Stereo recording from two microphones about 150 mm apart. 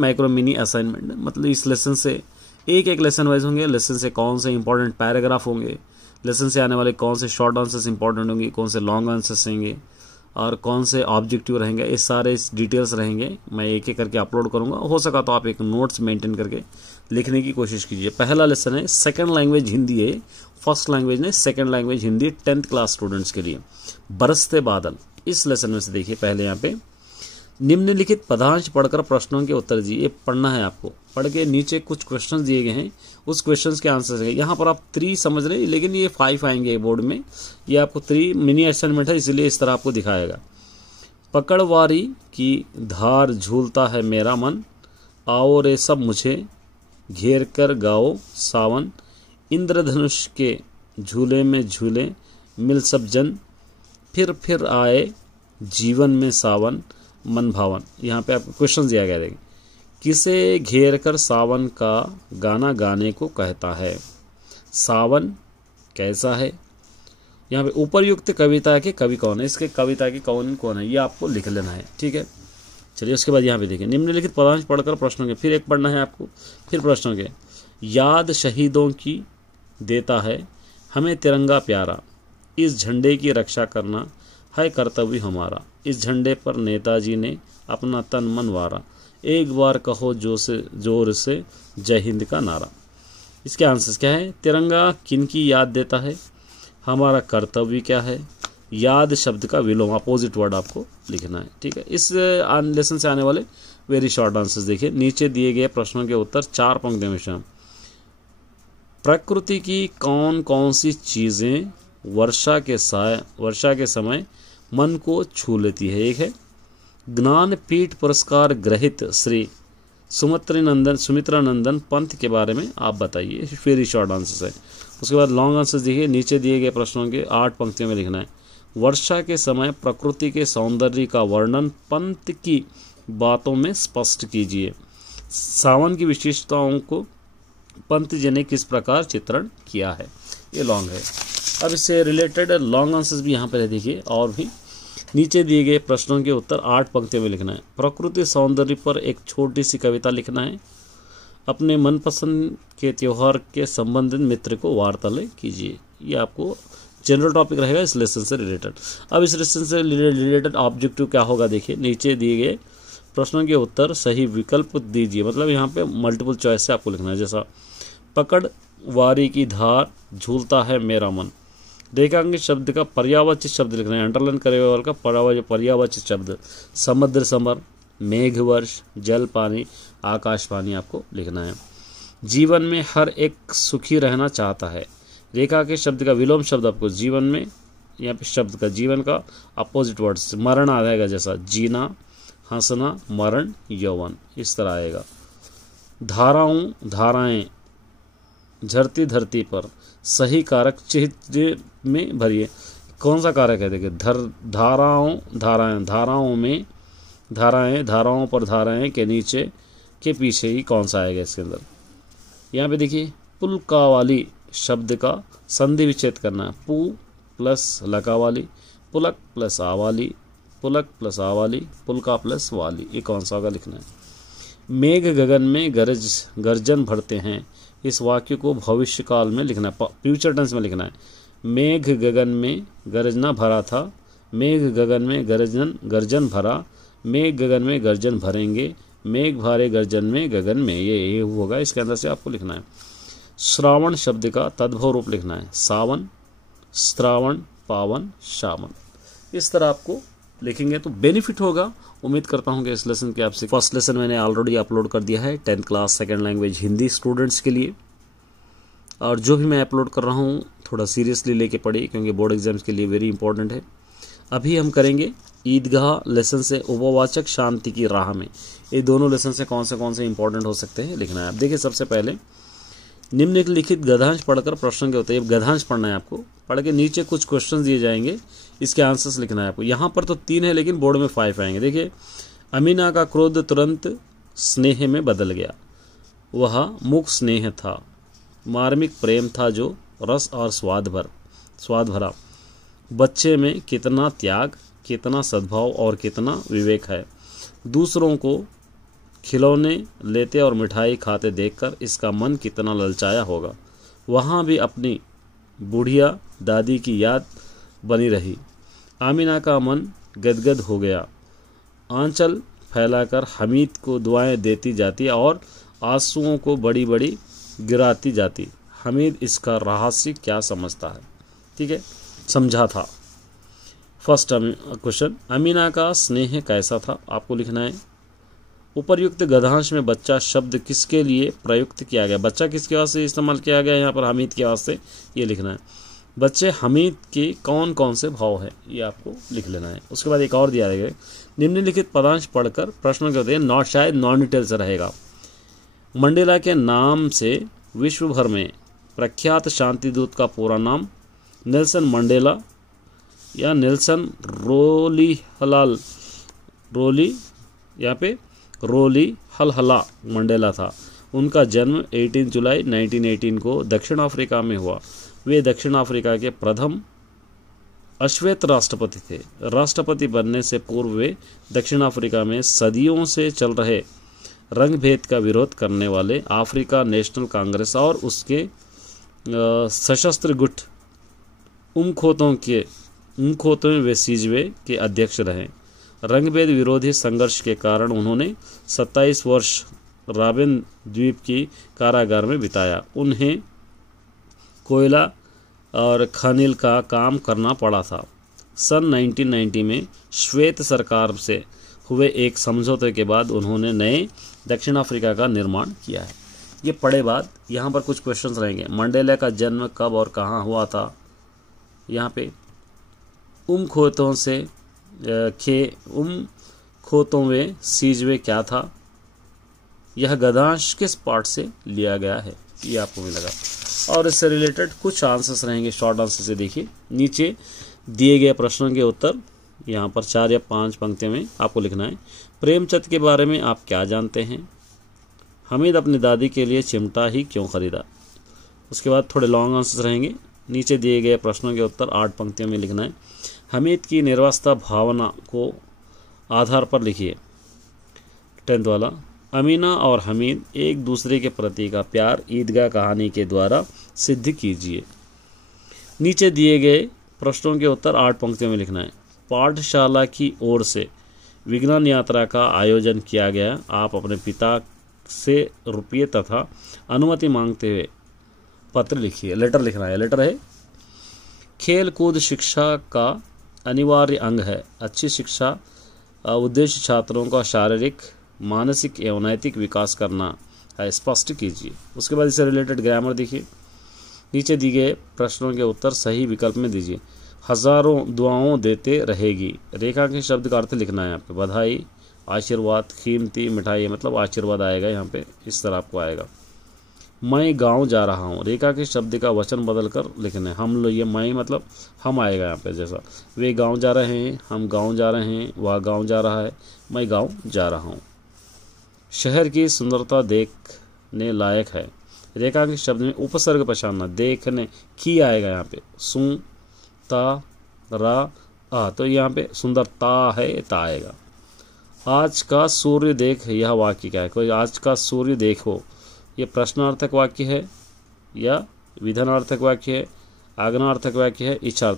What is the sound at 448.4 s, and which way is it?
Speech, 45° left (ahead or behind).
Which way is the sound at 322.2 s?
30° left (ahead or behind).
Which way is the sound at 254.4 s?
25° left (ahead or behind).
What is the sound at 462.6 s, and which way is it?
Speech, 45° left (ahead or behind).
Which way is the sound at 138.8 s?
35° left (ahead or behind).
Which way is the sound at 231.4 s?
35° left (ahead or behind).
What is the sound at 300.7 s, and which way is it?
Speech, 35° left (ahead or behind).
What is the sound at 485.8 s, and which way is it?
Speech, 30° left (ahead or behind).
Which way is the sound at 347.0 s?
40° left (ahead or behind).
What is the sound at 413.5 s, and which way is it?
Speech, 25° left (ahead or behind).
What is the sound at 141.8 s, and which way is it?
Speech, 30° left (ahead or behind).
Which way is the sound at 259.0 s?
20° left (ahead or behind).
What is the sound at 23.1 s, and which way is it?
Speech, 25° left (ahead or behind).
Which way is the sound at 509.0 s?
30° left (ahead or behind).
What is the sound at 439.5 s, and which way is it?
Speech, 45° left (ahead or behind).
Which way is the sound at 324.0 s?
35° left (ahead or behind).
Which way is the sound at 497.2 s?
30° left (ahead or behind).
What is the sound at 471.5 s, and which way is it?
Speech, 35° left (ahead or behind).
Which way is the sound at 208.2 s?
35° left (ahead or behind).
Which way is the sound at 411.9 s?
25° left (ahead or behind).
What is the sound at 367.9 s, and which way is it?
Speech, 40° left (ahead or behind).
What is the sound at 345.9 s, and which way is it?
Speech, 40° left (ahead or behind).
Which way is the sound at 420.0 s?
25° left (ahead or behind).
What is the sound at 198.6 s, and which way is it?
Speech, 30° left (ahead or behind).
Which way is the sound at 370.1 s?
40° left (ahead or behind).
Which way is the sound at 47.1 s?
30° left (ahead or behind).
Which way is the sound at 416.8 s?
25° left (ahead or behind).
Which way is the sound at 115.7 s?
35° left (ahead or behind).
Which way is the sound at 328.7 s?
40° left (ahead or behind).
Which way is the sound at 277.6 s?
30° left (ahead or behind).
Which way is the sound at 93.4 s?
35° left (ahead or behind).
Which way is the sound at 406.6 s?
20° left (ahead or behind).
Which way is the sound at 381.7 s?
40° left (ahead or behind).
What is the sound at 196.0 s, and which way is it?
Speech, 30° left (ahead or behind).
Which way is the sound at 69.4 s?
20° left (ahead or behind).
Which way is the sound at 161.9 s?
45° left (ahead or behind).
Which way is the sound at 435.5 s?
45° left (ahead or behind).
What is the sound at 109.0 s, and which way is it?
Speech, 35° left (ahead or behind).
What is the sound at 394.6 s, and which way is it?
Speech, 40° left (ahead or behind).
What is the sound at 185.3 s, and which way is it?
Speech, 35° left (ahead or behind).